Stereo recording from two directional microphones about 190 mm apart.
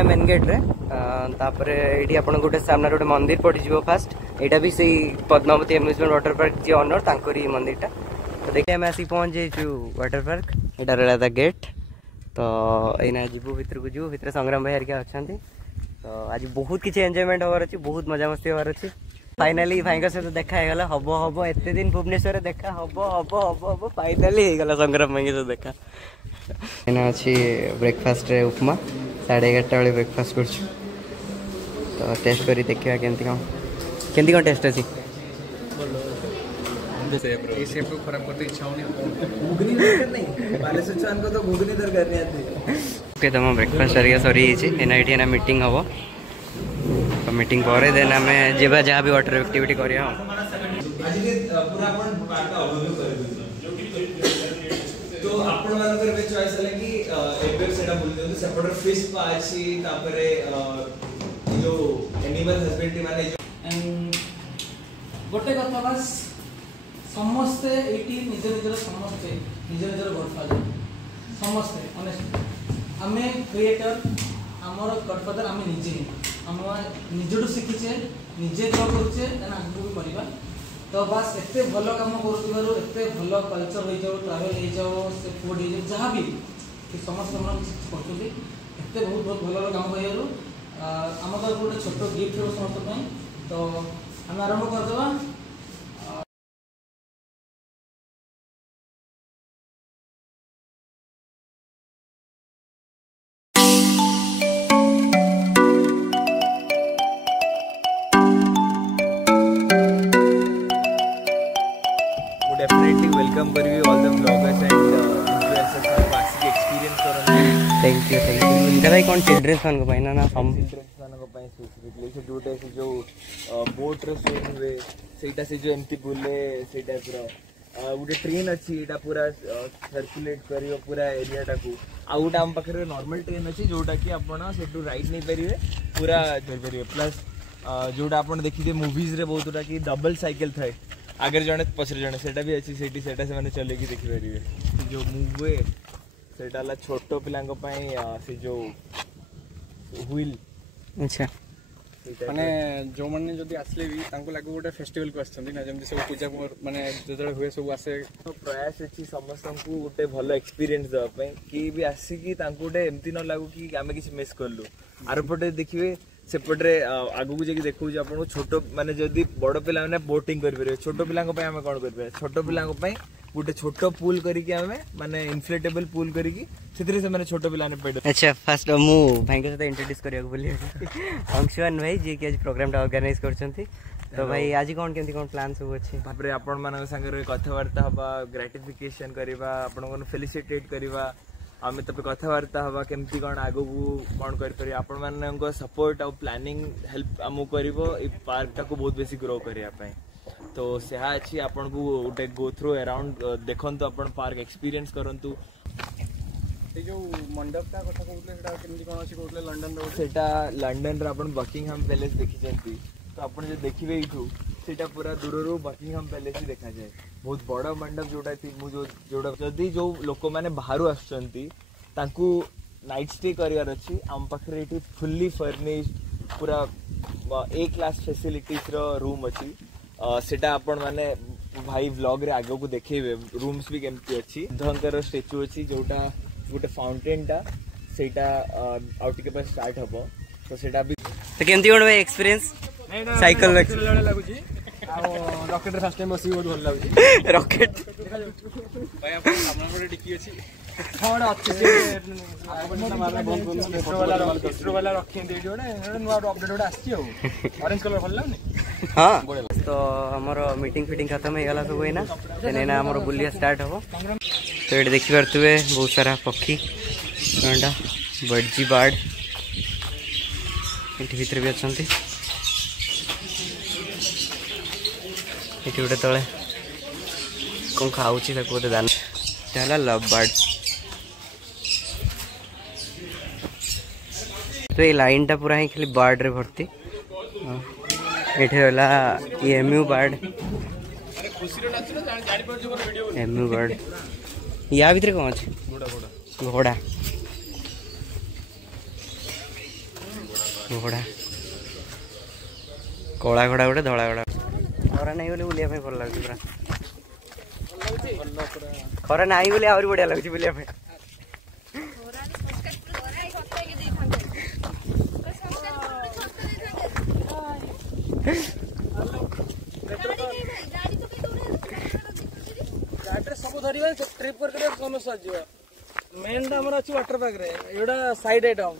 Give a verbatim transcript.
Main gate रे तापरे AD आपण गोटे सामने गोटे मंदिर पड़ जीवो फास्ट एटा भी सही पद्मावती एम्यूजमेंट वाटर पार्क जे ओनर तांकरी मंदिरटा तो देखिए हम आसी पहुंच जाइछु वाटर पार्क एटा रहला दा गेट तो एना जीवो भीतर को जीवो भीतर संग्राम भाई हरके अछंती तो आज बहुत किछि एन्जॉयमेंट होवार अछि बहुत मजा मस्ती होवार अछि फाइनली भाई सहित देखा है गला हबो हबो एते दिन भुवनेश्वर देखा हबो हबो हबो हबो फाइनली हे गला संग्राम भाई सहित देखा एना अछि ब्रेकफास्ट रे उपमा साढ़े एगारटा बेले ब्रेकफास्ट कर तो टेस्ट करी देखिए केमती कौन केमती कौन टेस्ट अच्छी तुम ब्रेकफास्ट हरिया सरी ये मीटिंग हम तो मीटिंग पर देन आम जा जहाँ भी वाटर एक्टिविटी करिया तो आपण मानकर के चॉइस है कि एबे सेटा बोल दियो सेपटर फिश पाची तापरे जो एनिमल हस्बेंडरी माने एंड गोटे कथा बस समस्त एटी निज निजर समस्त निज निजर गॉडफादर समस्त ऑनेस्ट हमें क्रिएटर हमर गॉडफादर हमें निजे हम निजडू सिखिचे निजे जो करछे एना आगु भी करबा तो बस एते भलो काम करथिबारो एते भलो कल्चर होई जाओ ट्रैवल होई जाओ से फूड होई जाओ जहां भी कि समस्त हम करथुली एते बहुत बहुत भलो काम होइयारो हम तो गोटे छोटो गिफ्ट रो समस्त पई तो हम आरंभ कर देबा वेलकम करी all the bloggers and influencers को आसी experience Karan thank you thank you इनका भाई कौन चिल्ड्रंस मान को पाइना ना सम चिल्ड्रंस मान को पाइ स्पेसिफिकली से दुटे से जो बोट रे स्विम वे सेटा से जो एमती बुले सेटा पूरा गुटे ट्रेन अछि एटा पूरा सर्कुलेट करियो पूरा एरिया टा को आउट हम पखरे नॉर्मल ट्रेन अछि जोटा कि आपण सेटू राइड नहीं परिवे पूरा कर परिवे प्लस जोटा आपण देखिते मूवीज रे बहुतटा कि डबल साइकिल थाए आगे जने पछरे जने सेटा भी अछि सेटी सेटा से माने चले की देखि परिवे जो मूव वे सेटा ला छोटो पिलांग पई से जो व्हील अच्छा माने जो माने जदी आसले भी तांको लागो गोटे फेस्टिवल को आछंती ना जेमति सब पूजा माने जदरे हुए सब आसे तो प्रयास अछि समस्त को गोटे भलो एक्सपीरियंस द पई की भी आसी की तांको गोटे एमति न लागो कि हमें किछ मिस करलु आरपटे देखिबे सेपटे आगु को जेकी देखौ जे आपन छोटो माने जदी बड़ पिला माने बोटिंग कर परबे छोटो पिला को पई हम कोन कर परबे छोटो पिला को पई गोटे छोट पूल करके आमे माने इन्फ्लेटेबल पूल करके सेतरे से माने छोट पिला ने पेड। अच्छा फर्स्ट मु भाई के साथ इंट्रोड्यूस करिया बोली अंशुमान भाई जे कि आज प्रोग्राम टा ऑर्गेनाइज करछंती। तो भाई आज कोन केंती कोन प्लान सब अछि तापर आपण मानक संगे कथावार्ता हबा ग्रेटिफिकेशन करबा आपण को फेलिसिटेट करबा आमे तब कथावार्ता हवा केमती कोन आगो कोन कर करी आपण मानक सपोर्ट और प्लानिंग हेल्प हमु करबो ई पार्क टा को बहुत बेसी ग्रो करिया पई। तो से अच्छी आपन को उटे गो थ्रू अराउंड देखंतु अपन पार्क एक्सपीरियंस करंतु। ए जो मंडप का कथा कहउले सेटा केमती कोन अछि कहउले लंडन रो सेटा लंडन रे अपन बकिंगहाम पैलेस देखि जंती। तो अपन जे देखिबे इठू सेटा पूरा दूर रो बकिंगहाम पैलेस ही देखा जाए बहुत बड़ा मंडप जोटा थी मु जो जोटा जदी जो लोक माने बाहरु आछंती तांकू नाइट स्टे करिवार अछि हम पाखरे एठी फुल्ली फर्निश्ड पूरा ए क्लास फैसिलिटीज रो रूम अछि। सेटा आपण माने भाई व्लॉग रे आगो को देखेबे रूम्स भी केमती अछि धंकर स्टैच्यू अछि जोटा गोटे फाउंटेन टा सेटा आउट के पास स्टार्ट हबो। तो सेटा भी तो केमती कोन भाई एक्सपीरियंस साइकिल लड़े लागु छी आ रॉकेट रे फर्स्ट टाइम बसी बहुत भल लागु छी रॉकेट भाई अपन सामने पड़े डिक्की अछि थोड़ा अच्छे से अपन मारना बंद बंद फोटो वाला रॉकेट वाला रखे दे जोडे नुवा अपडेट ओडा आछि हो ऑरेंज कलर भल लागनी। हां तो हमर मीटिंग फिटिंग खत्म हो गला सब होइना तेने ना हमर बुलिया स्टार्ट हो। तो एट देखि परतुवे बहुत सारा पक्षी गंडा बडजी बार्ड एठी भीतर भी अछंती एठी उडे तळे कोन खाउची ताको बोते दान चला लव बर्ड। तो ये लाइन टा पूरा ही खाली बर्ड रे भर्ती एठे होला एमयू बर्ड एमयू बर्ड या भीतर कौन अछि घोड़ा घोड़ा घोड़ा कला घोड़ा गोटे धला घोड़ा खरा नहीं बोले बुलिया पे भल लागु पूरा खरा नहीं बोले आउरी बढ़िया लागु बुलिया पे ट्रिप करके समस्या मेन टा हमर अछि वाटर पार्क रे एडा साइड आइटम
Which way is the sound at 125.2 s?
25° left (ahead or behind).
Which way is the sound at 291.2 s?
50° left (ahead or behind).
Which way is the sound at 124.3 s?
55° left (ahead or behind).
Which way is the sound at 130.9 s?
10° left (ahead or behind).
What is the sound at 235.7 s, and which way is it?
Speech, 50° right (ahead or behind).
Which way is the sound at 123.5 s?
15° left (ahead or behind).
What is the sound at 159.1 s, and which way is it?
Speech, 10° left (ahead or behind).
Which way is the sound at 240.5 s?
50° right (ahead or behind).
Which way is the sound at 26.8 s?
5° right (ahead or behind).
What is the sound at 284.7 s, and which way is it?
Speech, 10° left (ahead or behind).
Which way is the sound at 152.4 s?
45° right (ahead or behind).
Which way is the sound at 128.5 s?
10° left (ahead or behind).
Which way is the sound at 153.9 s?
10° right (ahead or behind).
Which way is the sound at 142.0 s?
15° left (ahead or behind).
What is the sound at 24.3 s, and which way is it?
Speech, 10° right (ahead or behind).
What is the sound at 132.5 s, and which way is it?
Speech, 15° left (ahead or behind).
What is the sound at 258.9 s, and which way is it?
Speech, 5° left (ahead or behind).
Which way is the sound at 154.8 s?
35° right (ahead or behind).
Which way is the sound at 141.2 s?
30° left (ahead or behind).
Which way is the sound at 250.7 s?
10° left (ahead or behind).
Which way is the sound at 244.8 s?
35° right (ahead or behind).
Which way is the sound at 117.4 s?
Centre (ahead or behind).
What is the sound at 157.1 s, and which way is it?
Speech, 45° right (ahead or behind).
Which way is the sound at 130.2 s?
45° left (ahead or behind).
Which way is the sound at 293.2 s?
Centre (ahead or behind).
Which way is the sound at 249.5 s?
60° left (ahead or behind).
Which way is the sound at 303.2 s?
5° left (ahead or behind).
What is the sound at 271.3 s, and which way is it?
Speech, 5° right (ahead or behind).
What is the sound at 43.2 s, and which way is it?
Speech, centre (ahead or behind).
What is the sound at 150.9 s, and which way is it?
Speech, 15° left (ahead or behind).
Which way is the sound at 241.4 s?
Centre (ahead or behind).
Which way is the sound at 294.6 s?
30° left (ahead or behind).